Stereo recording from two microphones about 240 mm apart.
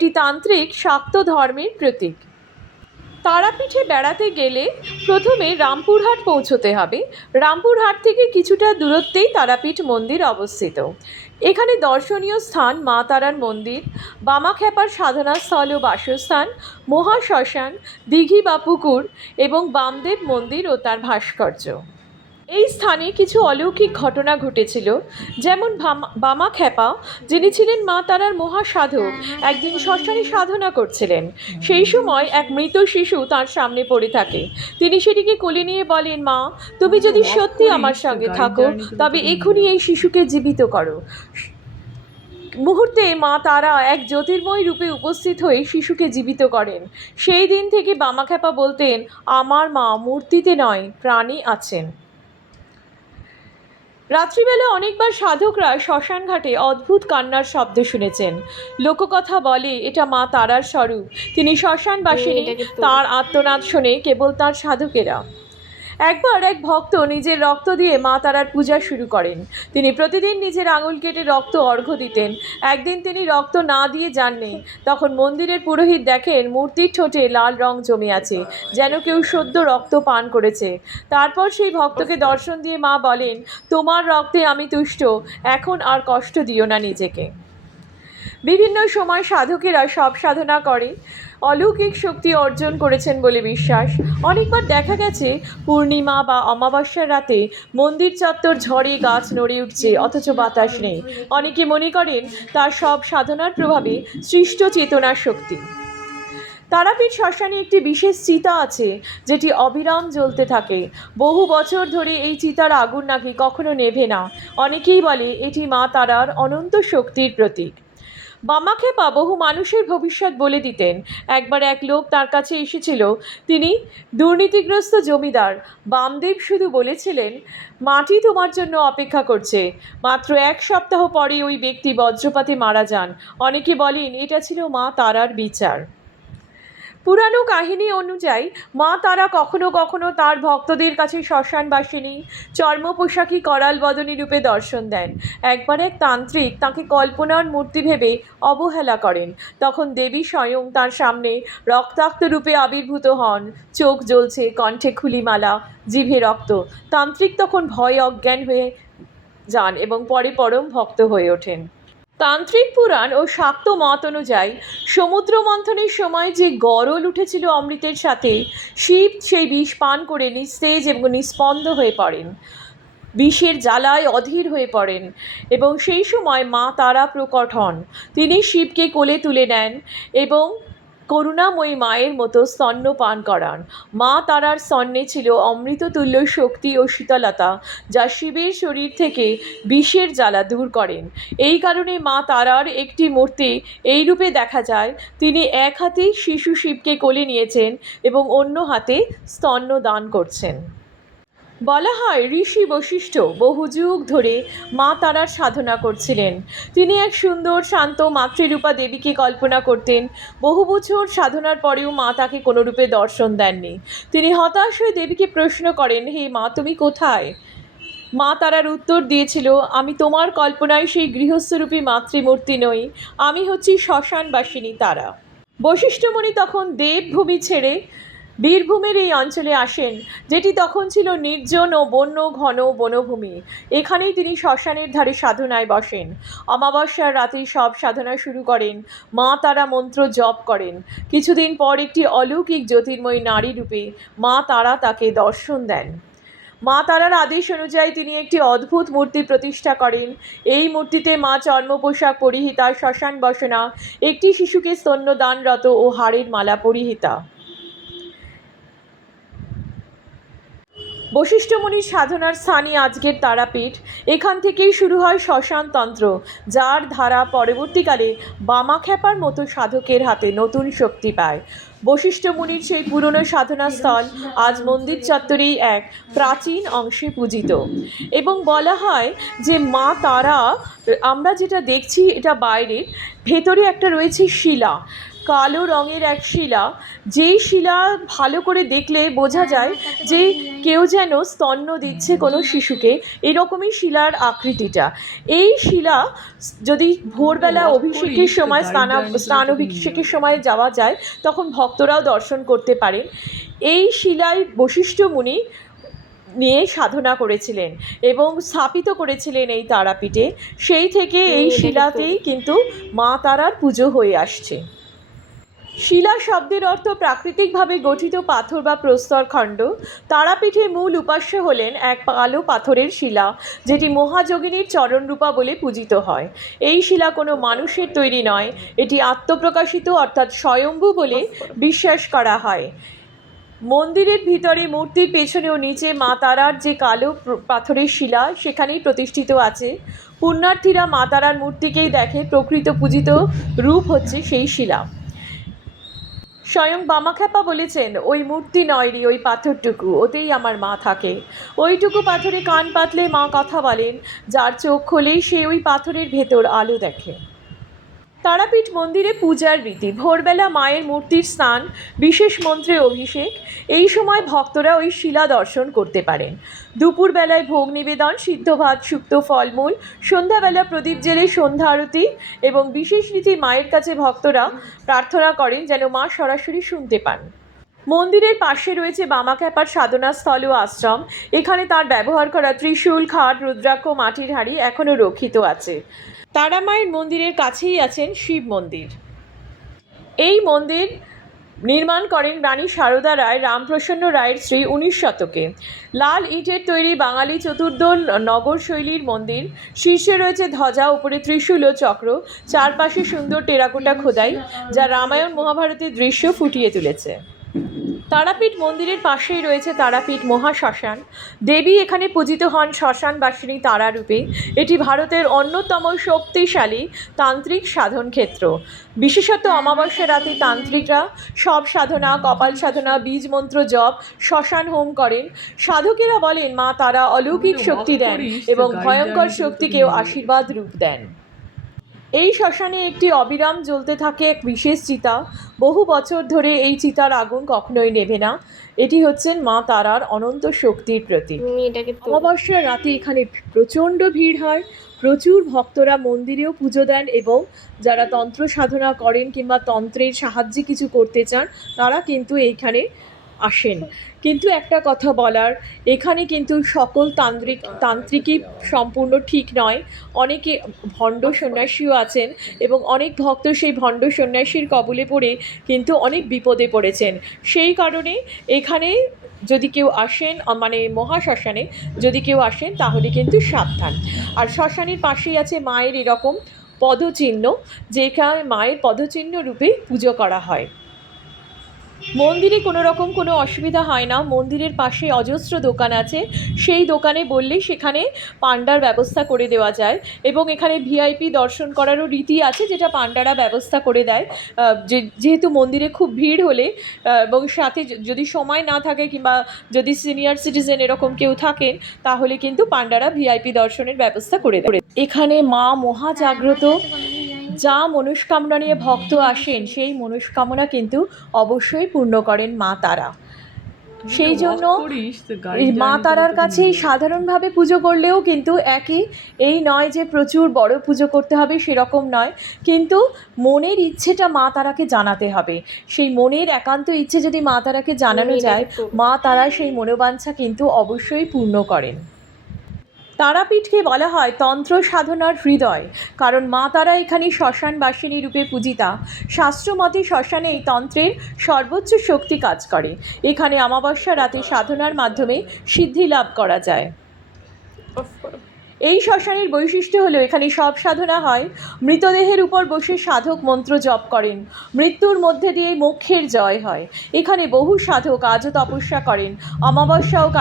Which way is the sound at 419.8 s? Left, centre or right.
Centre.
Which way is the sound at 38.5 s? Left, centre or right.
Centre.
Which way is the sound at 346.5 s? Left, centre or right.
Centre.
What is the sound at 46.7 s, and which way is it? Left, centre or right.
A woman's voice, centre.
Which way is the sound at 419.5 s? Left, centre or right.
Centre.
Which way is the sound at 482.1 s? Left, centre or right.
Centre.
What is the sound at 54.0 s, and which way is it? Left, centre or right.
A woman's voice, centre.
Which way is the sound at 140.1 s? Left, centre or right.
Centre.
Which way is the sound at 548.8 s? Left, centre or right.
Centre.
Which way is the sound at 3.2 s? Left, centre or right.
Centre.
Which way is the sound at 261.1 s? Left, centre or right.
Centre.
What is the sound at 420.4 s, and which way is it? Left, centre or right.
A woman's voice, centre.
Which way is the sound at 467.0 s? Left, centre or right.
Right.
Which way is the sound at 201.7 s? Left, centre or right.
Centre.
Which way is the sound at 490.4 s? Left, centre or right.
Centre.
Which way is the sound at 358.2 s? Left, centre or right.
Centre.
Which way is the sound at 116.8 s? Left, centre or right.
Centre.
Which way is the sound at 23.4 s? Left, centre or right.
Centre.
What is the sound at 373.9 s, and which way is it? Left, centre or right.
A woman's voice, centre.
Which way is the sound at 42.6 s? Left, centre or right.
Centre.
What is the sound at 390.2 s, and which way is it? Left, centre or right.
A woman's voice, centre.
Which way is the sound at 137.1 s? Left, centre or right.
Centre.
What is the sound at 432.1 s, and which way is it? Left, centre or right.
A woman's voice, centre.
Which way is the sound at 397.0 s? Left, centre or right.
Centre.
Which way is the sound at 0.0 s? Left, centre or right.
Centre.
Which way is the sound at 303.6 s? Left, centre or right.
Centre.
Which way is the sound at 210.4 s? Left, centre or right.
Centre.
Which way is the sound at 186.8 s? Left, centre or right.
Centre.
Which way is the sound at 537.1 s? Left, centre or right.
Centre.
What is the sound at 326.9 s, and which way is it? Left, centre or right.
A woman's voice, centre.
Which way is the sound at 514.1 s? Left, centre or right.
Centre.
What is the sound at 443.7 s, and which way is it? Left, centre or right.
A woman's voice, centre.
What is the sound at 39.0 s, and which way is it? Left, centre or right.
A woman's voice, centre.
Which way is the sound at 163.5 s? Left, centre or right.
Centre.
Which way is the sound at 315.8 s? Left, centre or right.
Centre.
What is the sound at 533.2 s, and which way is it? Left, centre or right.
A woman's voice, centre.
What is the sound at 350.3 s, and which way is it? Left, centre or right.
A woman's voice, centre.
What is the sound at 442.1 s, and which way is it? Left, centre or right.
A woman's voice, centre.